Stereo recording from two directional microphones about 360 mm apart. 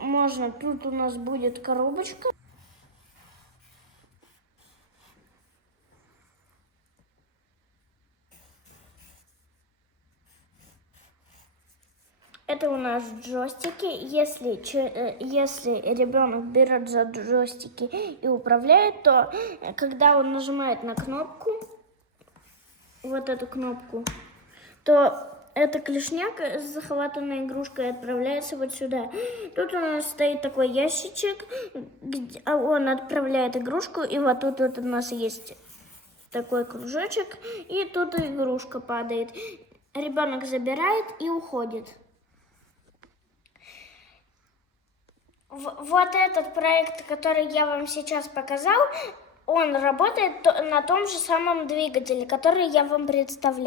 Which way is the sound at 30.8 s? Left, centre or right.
Centre.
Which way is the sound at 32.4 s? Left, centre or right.
Centre.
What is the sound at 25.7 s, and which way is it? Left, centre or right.
A woman's voice, centre.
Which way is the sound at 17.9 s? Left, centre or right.
Right.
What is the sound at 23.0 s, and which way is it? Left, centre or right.
A woman's voice, centre.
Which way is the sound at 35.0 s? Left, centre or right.
Right.